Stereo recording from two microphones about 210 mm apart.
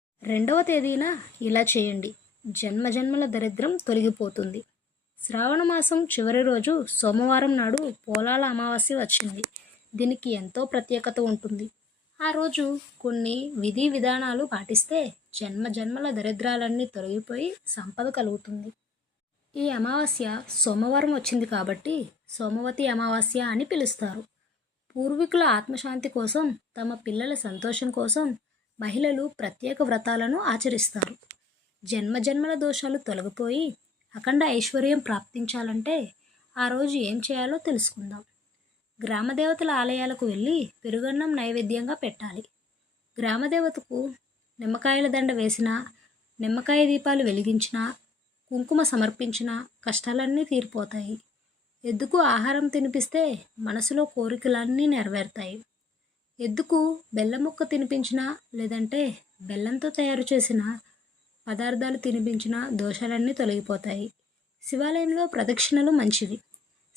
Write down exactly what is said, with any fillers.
రెండవ తేదీన ఇలా చేయండి, జన్మజన్మల దరిద్రం తొలగిపోతుంది. శ్రావణ మాసం చివరి రోజు సోమవారం నాడు పోలాల అమావాస్య వచ్చింది. దీనికి ఎంతో ప్రత్యేకత ఉంటుంది. ఆ రోజు కొన్ని విధి విధానాలు పాటిస్తే జన్మ జన్మల దరిద్రాలన్నీ తొలగిపోయి సంపద కలుగుతుంది. ఈ అమావాస్య సోమవారం వచ్చింది కాబట్టి సోమవతి అమావాస్య అని పిలుస్తారు. పూర్వీకుల ఆత్మశాంతి కోసం, తమ పిల్లల సంతోషం కోసం మహిళలు ప్రత్యేక వ్రతాలను ఆచరిస్తారు. జన్మజన్మల దోషాలు తొలగిపోయి అఖండ ఐశ్వర్యం ప్రాప్తించాలంటే ఆ రోజు ఏం చేయాలో తెలుసుకుందాం. గ్రామదేవతల ఆలయాలకు వెళ్ళి పెరుగన్నం నైవేద్యంగా పెట్టాలి. గ్రామదేవతకు నిమ్మకాయల దండ వేసిన, నిమ్మకాయ దీపాలు వెలిగించిన, కుంకుమ సమర్పించిన కష్టాలన్నీ తీరిపోతాయి. ఎద్దుకు ఆహారం తినిపిస్తే మనసులో కోరికలన్నీ నెరవేరుతాయి. ఎద్దుకు బెల్లం ముక్క తినిపించిన, లేదంటే బెల్లంతో తయారు చేసిన పదార్థాలు తినిపించిన దోషాలన్నీ తొలగిపోతాయి. శివాలయంలో ప్రదక్షిణలు మంచివి.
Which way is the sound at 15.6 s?
60° right (ahead or behind).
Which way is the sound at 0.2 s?
10° left (ahead or behind).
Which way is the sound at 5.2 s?
10° left (ahead or behind).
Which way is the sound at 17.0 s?
5° left (ahead or behind).